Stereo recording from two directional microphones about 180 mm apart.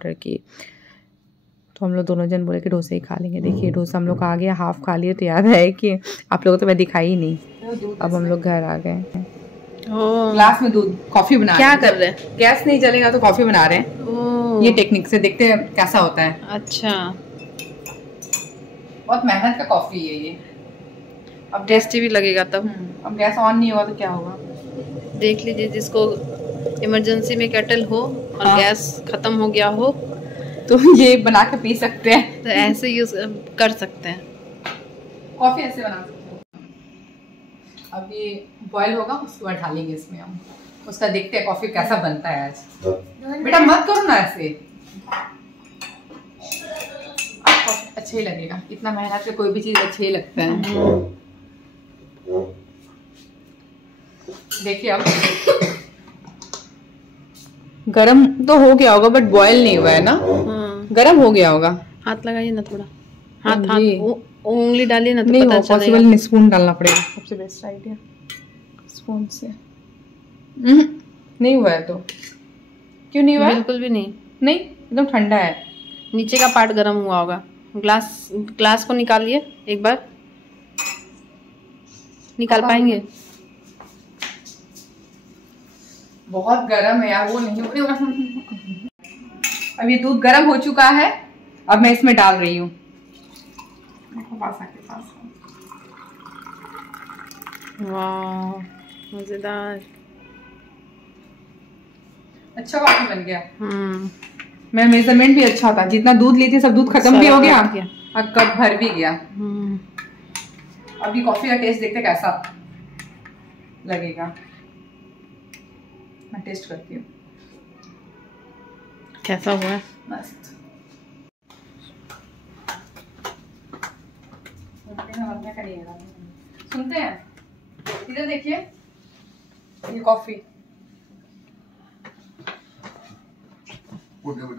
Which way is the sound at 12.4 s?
60° left (ahead or behind).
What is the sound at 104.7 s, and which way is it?
A woman's voice, 15° left (ahead or behind).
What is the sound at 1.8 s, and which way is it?
A woman's voice, 10° left (ahead or behind).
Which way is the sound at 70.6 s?
30° left (ahead or behind).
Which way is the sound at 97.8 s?
10° right (ahead or behind).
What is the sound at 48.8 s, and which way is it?
Speech, 15° left (ahead or behind).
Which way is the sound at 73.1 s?
10° right (ahead or behind).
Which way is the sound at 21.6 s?
5° right (ahead or behind).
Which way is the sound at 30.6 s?
40° left (ahead or behind).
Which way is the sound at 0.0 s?
10° left (ahead or behind).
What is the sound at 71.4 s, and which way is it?
Speech, 15° left (ahead or behind).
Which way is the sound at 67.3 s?
10° left (ahead or behind).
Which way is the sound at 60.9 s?
25° left (ahead or behind).